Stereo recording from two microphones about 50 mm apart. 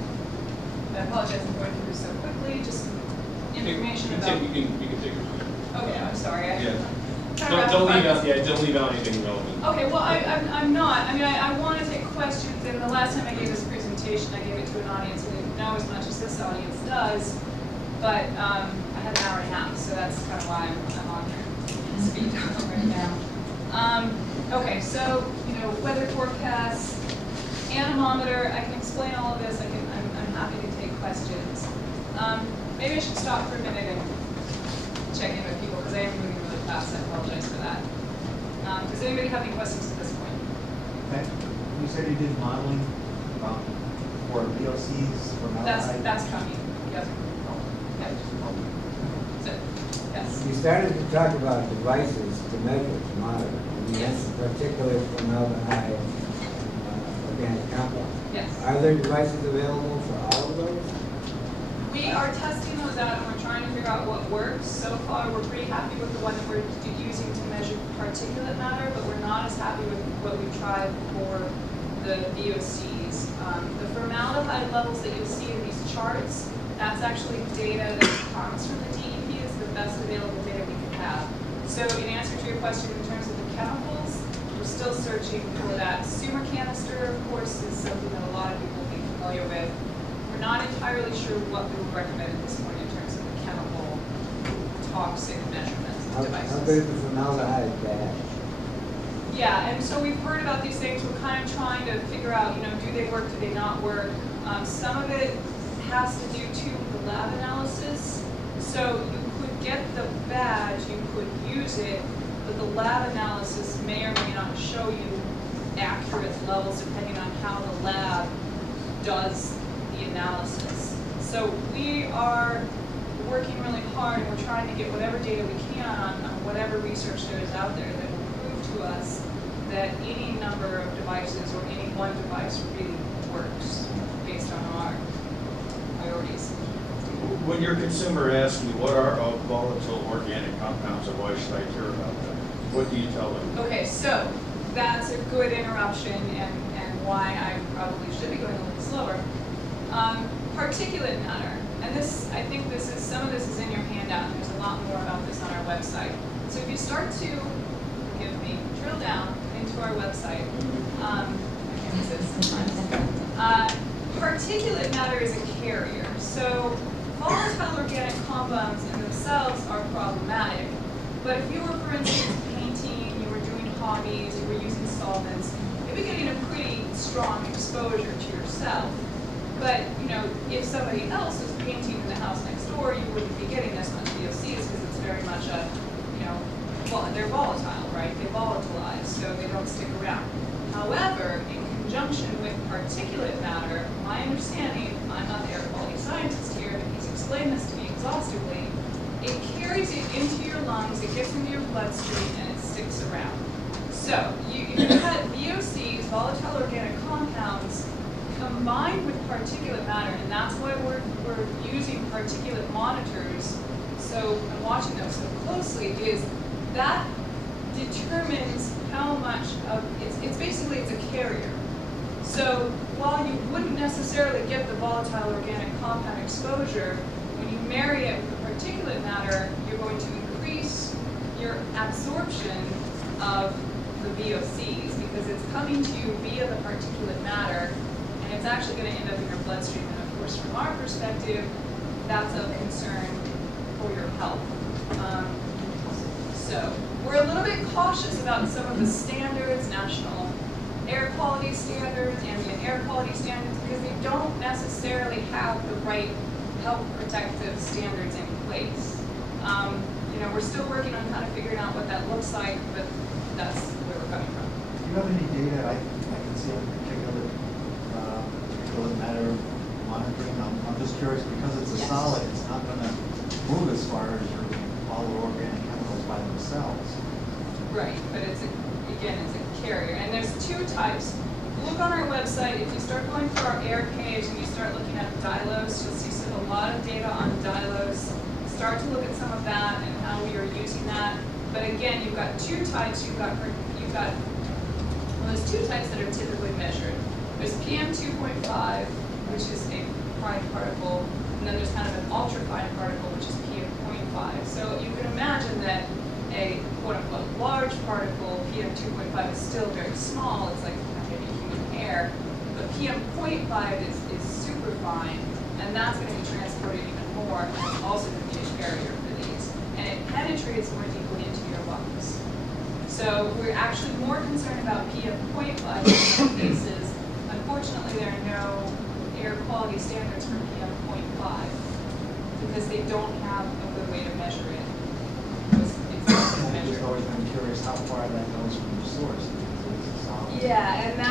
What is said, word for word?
I apologize for going through so quickly. Just information you can, about. You can, you can take your time. Okay, I'm sorry. I yeah. Don't, don't leave out. Yeah, don't leave out anything relevant. Okay. Well, I, I'm, I'm not. I mean, I, I want to take questions. And the last time I gave this presentation, I gave it to an audience who didn't know as much as this audience does. But um, I had an hour and a half, so that's kind of why I'm, I'm on speed dial right now. Um, okay. So you know, weather forecasts, anemometer. I can explain all of this. I can. I'm, I'm happy to take questions. Um, maybe I should stop for a minute and check in with people because I am moving really fast. I apologize for that. Um, does anybody have any questions at this point? Okay. You said you did modeling um, for V O Cs for that's that's coming. Yes. Yeah. So, yes. You started to talk about devices to measure, to monitor. And yes. Particularly formaldehyde uh, organic compound. Yes. Are there devices available for all of those? We are testing those out and we're trying to figure out what works. So far, we're pretty happy with the one that we're using to measure particulate matter, but we're not as happy with what we've tried for the V O Cs. Um, the formaldehyde levels that you'll see in these charts, that's actually data that comes from the D E P. It's the best available data we can have. So in answer to your question in terms of the chemicals, we're still searching for that. Sumer canister, of course, is something that a lot of people will be familiar with. We're not entirely sure what we would recommend at this point in terms of the chemical toxic measurements of devices. How big is the formaldehyde bag? Yeah, and so we've heard about these things. We're kind of trying to figure out, you know, do they work, do they not work? Um, some of it has to do too with the lab analysis. So you could get the badge, you could use it, but the lab analysis may or may not show you accurate levels depending on how the lab does the analysis. So we are working really hard and we're trying to get whatever data we can on, on whatever research there is out there that will prove to us that any number of devices or any one device really works based on our priorities. When your consumer asks you what are volatile organic compounds or why should I care about them, what do you tell them? Okay, so that's a good interruption and, and why I probably should be going a little slower. Um, particulate matter, and this, I think this is, some of this is in your handout, and there's a lot more about this on our website. So if you start to, forgive me, drill down into our website, um, I can't resist sometimes. Uh, particulate matter is a carrier. So volatile organic compounds in themselves are problematic, but if you were, for instance, painting, you were doing hobbies, you were using solvents, you'd be getting a pretty strong exposure to yourself. But, you know, if somebody else was painting in the house next door, you wouldn't be getting as much V O Cs because it's very much a, you know, well, they're volatile, right? They volatilize, so they don't stick around. However, in conjunction with particulate matter, my understanding, I'm not the air quality scientist here, but he's explained this to me exhaustively, it carries it into your lungs, it gets into your bloodstream, and it sticks around. So, you, if you had V O Cs, volatile organic compounds, combined with particulate matter, and that's why we're, we're using particulate monitors, so I'm watching them so closely, is that determines how much of, it's, it's basically, it's a carrier. So while you wouldn't necessarily get the volatile organic compound exposure, when you marry it with the particulate matter, you're going to increase your absorption of the V O Cs because it's coming to you via the particulate matter, and it's actually going to end up in your bloodstream. And of course, from our perspective, that's of concern for your health. Um, so we're a little bit cautious about some of the standards, national air quality standards, ambient air quality standards, because they don't necessarily have the right health protective standards in place. Um, you know, we're still working on kind of figuring out what that looks like, but that's where we're coming from. Do you have any data I, I can see on particular, uh, particulate matter monitoring? I'm, I'm just curious because it's a yes. solid, it's not going to move as far as your volatile organic chemicals by themselves. Right, but it's a, again, it's a carrier. And there's two types. Look on our website, if you start going through our air page and you start looking at Dilos, you'll see some, a lot of data on Dilos. Start to look at some of that and how we are using that. But again, you've got two types. You've got, you've got, well, there's two types that are typically measured. There's P M two point five, which is a fine particle, and then there's kind of an ultrafine particle, which is P M zero point five. So you can imagine that a quote-unquote large particle, P M two point five, is still very small. It's like maybe human hair. But P M zero point five is, is super fine, and that's going to be transported even more, and it's also going to be a carrier for these. And it penetrates more deeply into your lungs. So we're actually more concerned about P M zero point five in some cases. Unfortunately, there are no air quality standards for P M zero point five because they don't have a good way to measure it. I've just always been curious how far that goes from the source. Yeah, and that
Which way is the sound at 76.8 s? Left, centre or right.
Centre.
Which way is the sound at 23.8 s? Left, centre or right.
Centre.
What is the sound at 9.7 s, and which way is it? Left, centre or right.
Speech, centre.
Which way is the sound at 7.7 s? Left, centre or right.
Centre.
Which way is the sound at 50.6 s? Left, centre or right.
Centre.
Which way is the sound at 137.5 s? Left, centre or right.
Centre.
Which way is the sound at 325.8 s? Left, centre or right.
Right.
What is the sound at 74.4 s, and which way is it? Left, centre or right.
A woman's voice, centre.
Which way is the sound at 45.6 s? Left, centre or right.
Centre.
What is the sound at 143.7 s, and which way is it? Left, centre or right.
A woman's voice, centre.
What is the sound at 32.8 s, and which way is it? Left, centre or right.
A woman's voice, centre.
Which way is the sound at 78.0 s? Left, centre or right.
Centre.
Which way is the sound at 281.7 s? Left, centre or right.
Centre.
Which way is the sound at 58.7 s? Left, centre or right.
Centre.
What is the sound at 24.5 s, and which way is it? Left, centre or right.
A woman's voice, centre.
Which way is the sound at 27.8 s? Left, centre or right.
Centre.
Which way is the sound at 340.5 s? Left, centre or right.
Centre.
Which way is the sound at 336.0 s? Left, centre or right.
Right.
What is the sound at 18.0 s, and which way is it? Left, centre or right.
Speech, centre.